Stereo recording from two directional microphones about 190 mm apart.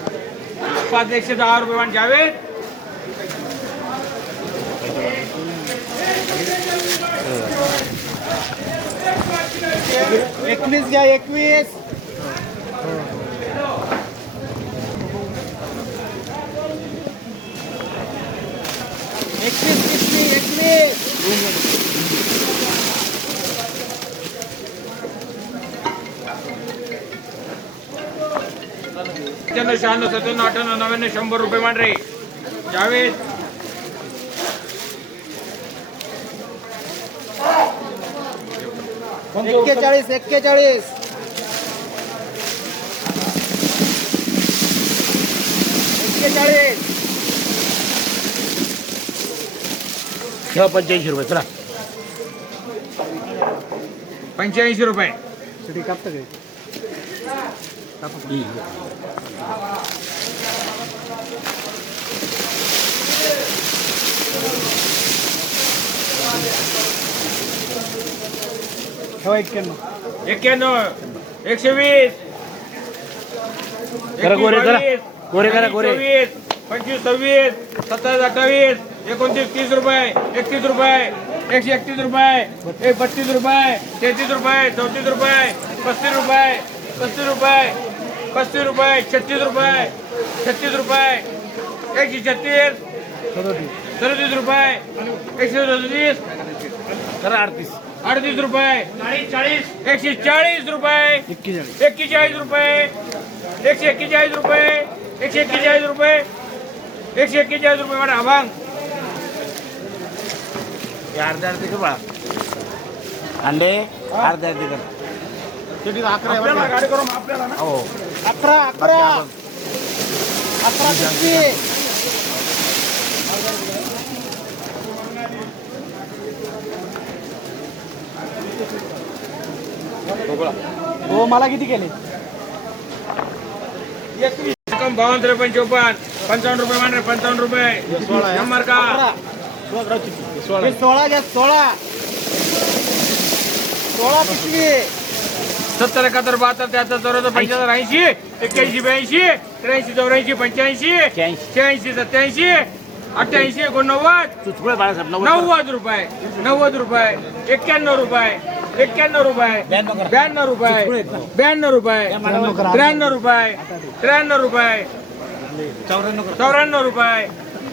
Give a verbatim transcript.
पाच एकशे दहा रुपये वाण जावेद एकवीस घ्या एकवीस एकवीस किती एकवीस पंच्याण्णव शहाण्णव सत्त्याण्णव अठ्ठ्याण्णव नव्याण्णव शंभर रुपये मान रे जावेद एक्केचाळीस एक्केचाळीस एक्केचाळीस घ्या पंच्याऐंशी रुपये चला पंच्याऐंशी रुपये सिटी कापता काय एक्क्याण्णव एक्क्याण्णव एकशे वीस गोरे करा गोरे वीस पंचवीस सव्वीस सत्तावीस अठ्ठावीस एकोणतीस तीस रुपये एकतीस रुपये एकशे एकतीस रुपये एक बत्तीस रुपये तेहतीस रुपये चौतीस रुपये पस्तीस रुपये पस्तीस रुपये पस्तीस रुपये छत्तीस रुपये छत्तीस रुपये एकशे छत्तीस सदतीस रुपये एकशे सदतीस अडतीस अडतीस रुपये चाळीस एकशे चाळीस रुपये एक्केचाळीस रुपये एकशे एक्केचाळीस रुपये एकशे एक्केचाळीस रुपये एकशे एक्केचाळीस रुपये वाढा अभांग अर्धे अर्धे का बा अंडे अर्धे अर्धे कर अकरा गाडी करू आपल्याला ना हो अकरा अकरा अकरा किती हो मला किती केले कम बावन्न त्रेपन्न चौपन्न पंचावन्न रुपये मान रे पंचावन्न रुपये नंबर का सोळा घ्या सोळा सोळा किती सत्तर एकाहत्तर बहात्तर त्र्याहत्तर चौऱ्याहत्तर पंच्याहत्तर ऐंशी एक्क्याऐंशी ब्याऐंशी त्र्याऐंशी चौऱ्याऐंशी पंच्याऐंशी शहाऐंशी सत्याऐंशी अठ्ठ्याऐंशी एकोणनव्वद नव्वद रुपये नव्वद रुपये एक्क्याण्णव रुपये एक्क्याण्णव रुपये ब्याण्णव रुपये ब्याण्णव रुपये त्र्याण्णव रुपये त्र्याण्णव रुपये चौऱ्याण्णव रुपये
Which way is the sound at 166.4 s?
Centre (ahead or behind).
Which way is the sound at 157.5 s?
10° left (ahead or behind).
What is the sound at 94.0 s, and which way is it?
Speech, 5° right (ahead or behind).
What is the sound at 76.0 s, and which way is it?
Speech, centre (ahead or behind).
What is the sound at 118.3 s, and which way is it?
Speech, 30° right (ahead or behind).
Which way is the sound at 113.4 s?
30° left (ahead or behind).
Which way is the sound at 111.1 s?
10° left (ahead or behind).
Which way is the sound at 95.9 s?
Centre (ahead or behind).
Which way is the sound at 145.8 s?
Centre (ahead or behind).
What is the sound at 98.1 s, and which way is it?
A man's voice, centre (ahead or behind).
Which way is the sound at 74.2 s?
Centre (ahead or behind).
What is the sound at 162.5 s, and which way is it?
Speech, 20° left (ahead or behind).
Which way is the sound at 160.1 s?
15° left (ahead or behind).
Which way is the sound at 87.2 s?
Centre (ahead or behind).